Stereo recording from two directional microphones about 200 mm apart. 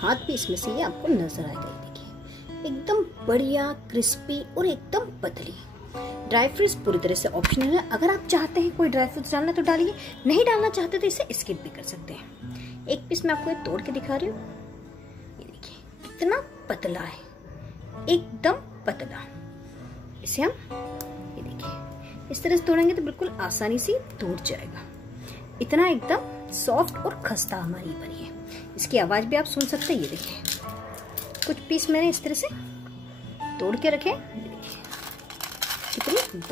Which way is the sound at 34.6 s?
15° right (ahead or behind).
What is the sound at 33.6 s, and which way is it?
Speech, 5° right (ahead or behind).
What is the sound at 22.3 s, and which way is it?
A woman's voice, 5° right (ahead or behind).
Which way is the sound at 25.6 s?
10° right (ahead or behind).